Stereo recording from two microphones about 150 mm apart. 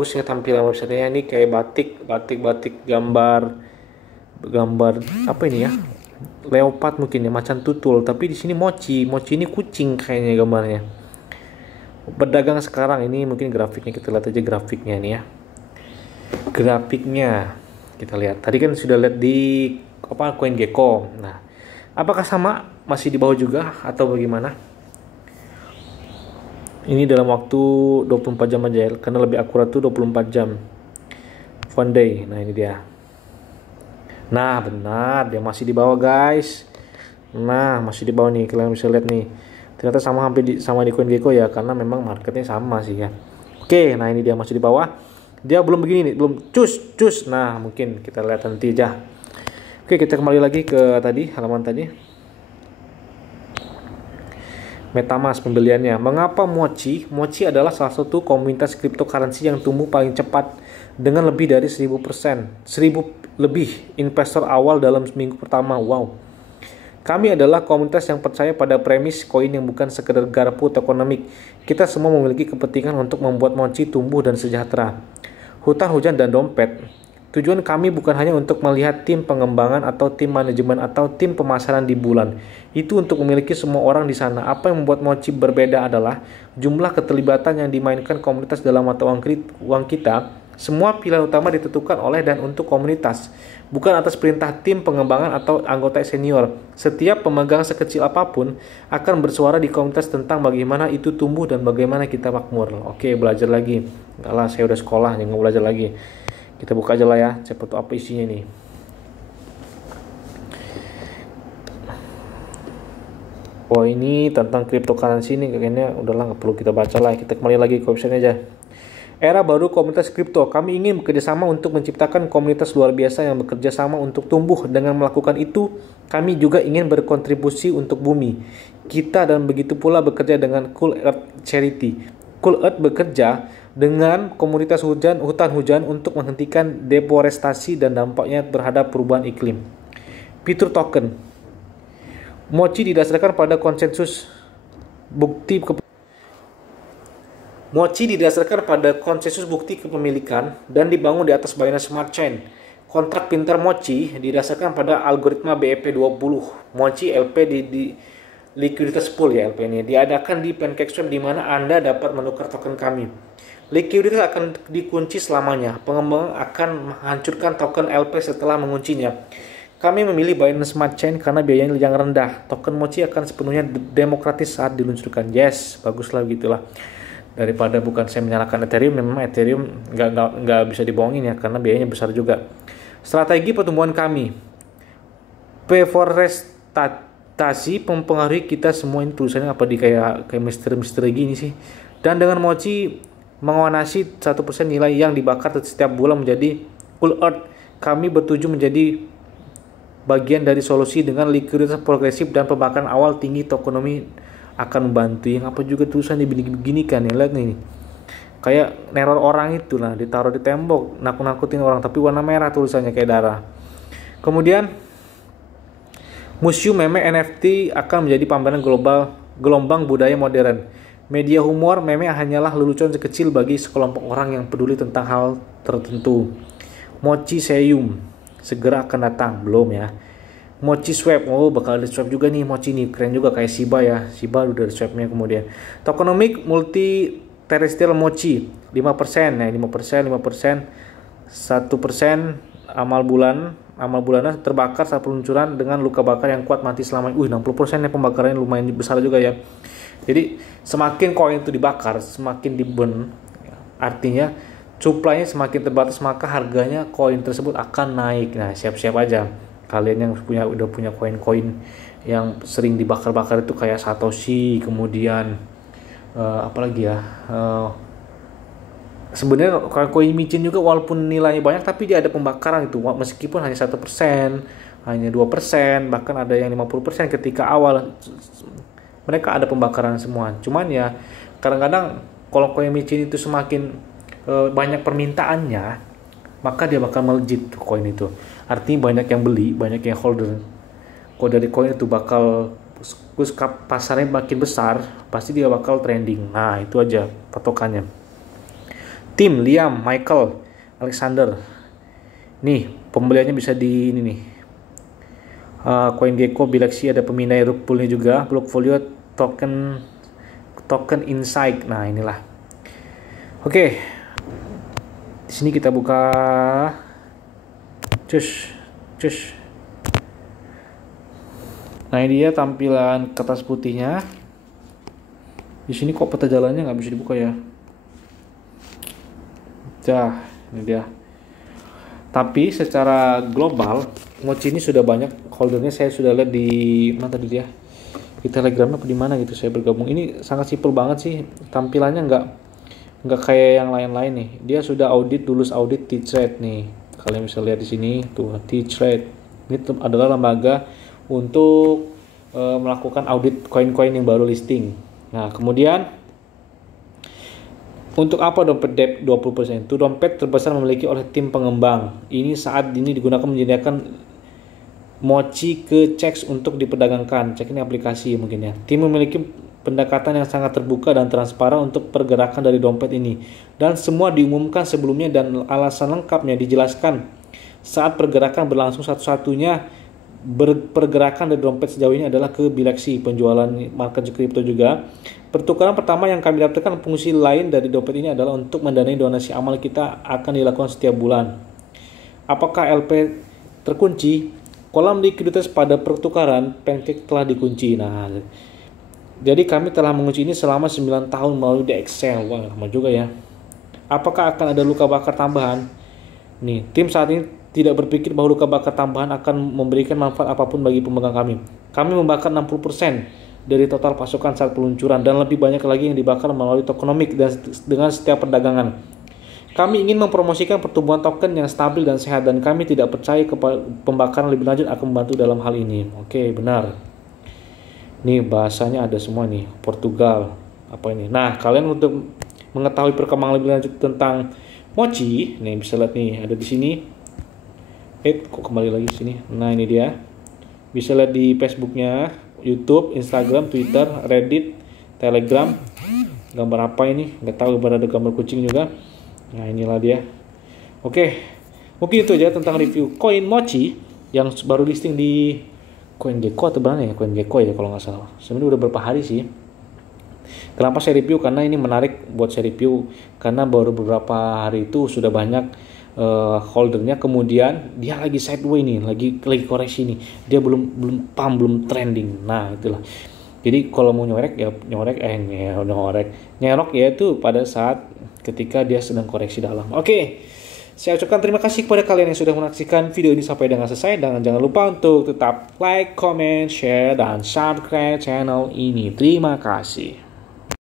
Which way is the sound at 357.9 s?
35° right (ahead or behind).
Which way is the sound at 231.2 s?
30° right (ahead or behind).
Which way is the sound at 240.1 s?
35° right (ahead or behind).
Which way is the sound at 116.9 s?
35° right (ahead or behind).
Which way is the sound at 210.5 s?
40° right (ahead or behind).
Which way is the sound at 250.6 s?
65° right (ahead or behind).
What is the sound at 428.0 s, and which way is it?
Speech, 30° right (ahead or behind).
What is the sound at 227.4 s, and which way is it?
A man's voice, 60° right (ahead or behind).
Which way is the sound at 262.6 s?
55° right (ahead or behind).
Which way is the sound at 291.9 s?
90° right.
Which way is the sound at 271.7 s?
90° right.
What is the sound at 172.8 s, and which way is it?
Speech, 55° right (ahead or behind).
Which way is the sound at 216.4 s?
45° right (ahead or behind).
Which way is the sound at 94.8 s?
45° right (ahead or behind).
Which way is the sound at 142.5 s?
40° right (ahead or behind).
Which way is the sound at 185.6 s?
55° right (ahead or behind).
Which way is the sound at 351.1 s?
30° right (ahead or behind).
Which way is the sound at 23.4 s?
65° right (ahead or behind).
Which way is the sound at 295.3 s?
80° right.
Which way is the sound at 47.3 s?
35° right (ahead or behind).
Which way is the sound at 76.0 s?
35° right (ahead or behind).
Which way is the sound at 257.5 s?
50° right (ahead or behind).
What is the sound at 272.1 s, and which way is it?
Speech, 70° right (ahead or behind).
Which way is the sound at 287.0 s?
90° right.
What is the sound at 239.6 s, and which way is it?
Speech, 35° right (ahead or behind).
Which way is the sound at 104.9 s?
25° right (ahead or behind).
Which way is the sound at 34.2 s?
35° right (ahead or behind).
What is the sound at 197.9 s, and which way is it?
Speech, 50° right (ahead or behind).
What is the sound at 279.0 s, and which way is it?
Speech, 60° right (ahead or behind).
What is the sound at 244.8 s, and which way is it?
Speech, 65° right (ahead or behind).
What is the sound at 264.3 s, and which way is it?
Speech, 50° right (ahead or behind).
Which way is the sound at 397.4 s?
30° right (ahead or behind).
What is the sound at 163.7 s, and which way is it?
Speech, 65° right (ahead or behind).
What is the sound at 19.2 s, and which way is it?
Speech, 45° right (ahead or behind).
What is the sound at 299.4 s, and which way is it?
Speech, 70° right (ahead or behind).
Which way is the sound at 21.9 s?
15° right (ahead or behind).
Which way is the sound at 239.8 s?
55° right (ahead or behind).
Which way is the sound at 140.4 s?
45° right (ahead or behind).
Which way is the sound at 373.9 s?
30° right (ahead or behind).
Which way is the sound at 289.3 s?
60° right (ahead or behind).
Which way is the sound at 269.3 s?
55° right (ahead or behind).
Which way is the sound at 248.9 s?
60° right (ahead or behind).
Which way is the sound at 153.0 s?
45° right (ahead or behind).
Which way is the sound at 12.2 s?
40° right (ahead or behind).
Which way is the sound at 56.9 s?
50° right (ahead or behind).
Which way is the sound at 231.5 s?
55° right (ahead or behind).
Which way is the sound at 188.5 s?
60° right (ahead or behind).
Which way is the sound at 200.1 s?
60° right (ahead or behind).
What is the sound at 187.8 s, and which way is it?
Speech, 35° right (ahead or behind).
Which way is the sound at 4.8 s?
40° right (ahead or behind).